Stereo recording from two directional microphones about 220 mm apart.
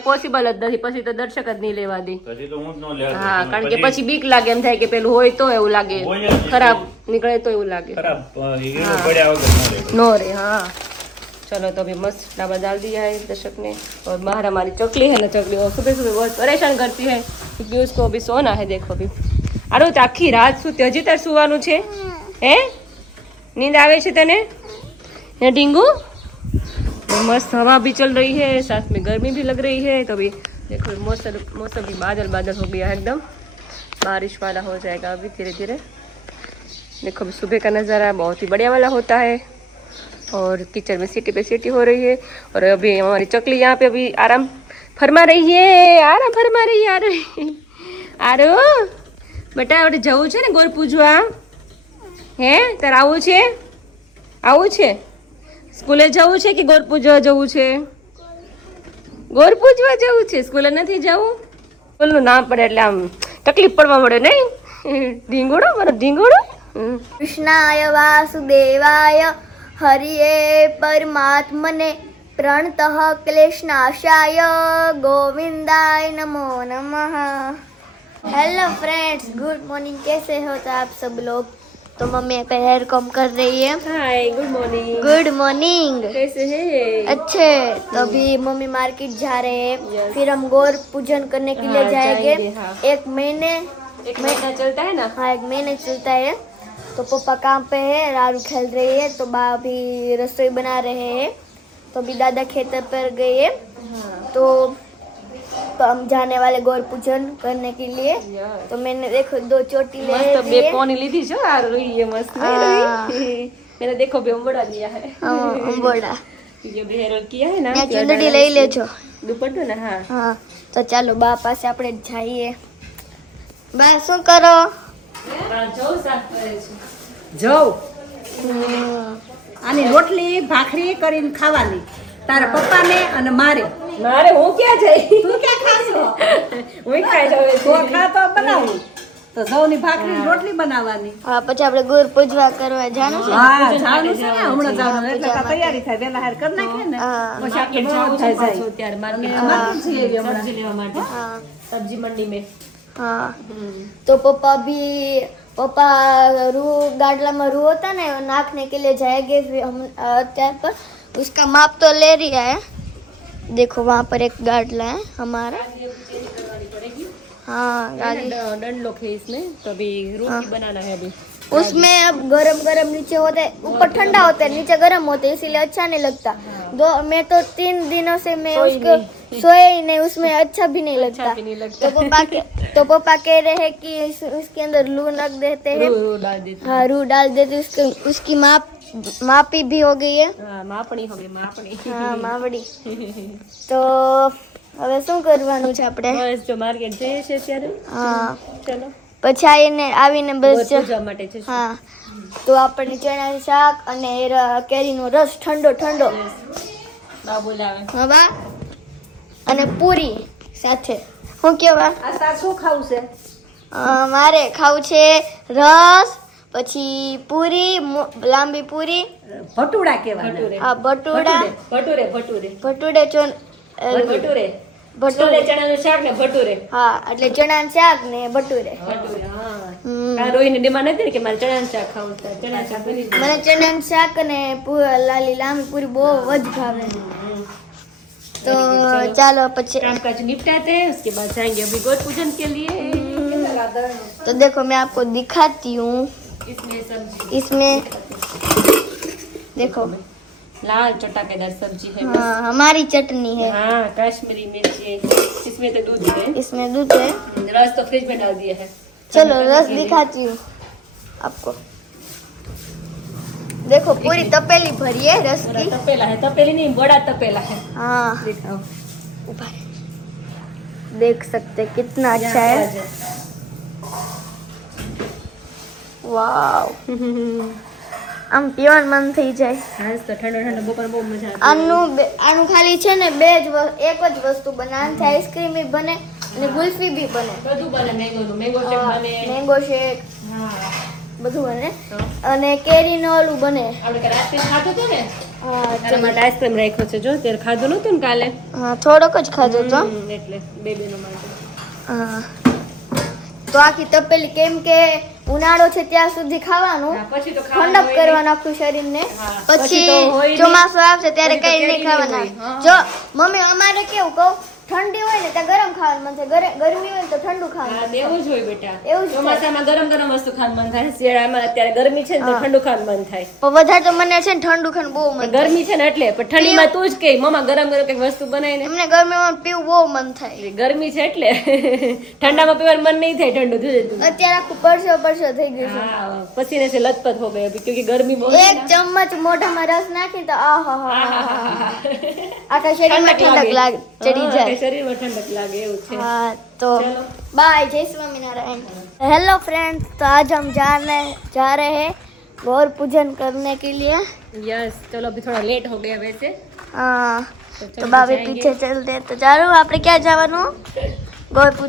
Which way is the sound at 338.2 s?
20° left (ahead or behind).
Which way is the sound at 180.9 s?
20° left (ahead or behind).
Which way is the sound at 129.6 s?
Centre (ahead or behind).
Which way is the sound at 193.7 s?
10° left (ahead or behind).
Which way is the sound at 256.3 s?
10° right (ahead or behind).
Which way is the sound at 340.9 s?
40° left (ahead or behind).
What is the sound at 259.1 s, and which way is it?
A woman's voice, 10° right (ahead or behind).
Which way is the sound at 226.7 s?
5° right (ahead or behind).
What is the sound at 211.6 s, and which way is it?
A woman's voice, 15° right (ahead or behind).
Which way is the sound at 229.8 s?
10° right (ahead or behind).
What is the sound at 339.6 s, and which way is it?
A woman's voice, 15° left (ahead or behind).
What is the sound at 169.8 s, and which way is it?
A child's voice, 30° left (ahead or behind).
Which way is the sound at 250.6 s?
25° right (ahead or behind).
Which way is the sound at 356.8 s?
5° right (ahead or behind).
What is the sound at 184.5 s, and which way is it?
A woman's voice, 15° left (ahead or behind).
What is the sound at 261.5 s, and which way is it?
A woman's voice, 5° left (ahead or behind).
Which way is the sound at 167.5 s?
5° right (ahead or behind).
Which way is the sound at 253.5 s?
25° right (ahead or behind).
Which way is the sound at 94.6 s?
10° left (ahead or behind).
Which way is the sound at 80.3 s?
5° left (ahead or behind).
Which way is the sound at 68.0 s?
Centre (ahead or behind).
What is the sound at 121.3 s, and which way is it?
A woman's voice, 15° left (ahead or behind).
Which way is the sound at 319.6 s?
40° left (ahead or behind).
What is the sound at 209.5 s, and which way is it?
A woman's voice, 20° left (ahead or behind).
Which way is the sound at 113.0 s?
Centre (ahead or behind).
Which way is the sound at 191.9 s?
5° left (ahead or behind).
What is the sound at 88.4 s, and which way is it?
Child singing, 10° left (ahead or behind).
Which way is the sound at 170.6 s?
40° left (ahead or behind).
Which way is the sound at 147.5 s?
25° right (ahead or behind).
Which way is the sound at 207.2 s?
20° left (ahead or behind).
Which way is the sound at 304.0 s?
20° left (ahead or behind).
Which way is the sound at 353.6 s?
35° right (ahead or behind).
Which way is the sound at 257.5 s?
35° right (ahead or behind).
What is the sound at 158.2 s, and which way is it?
A woman's voice, 10° left (ahead or behind).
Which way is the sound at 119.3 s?
5° left (ahead or behind).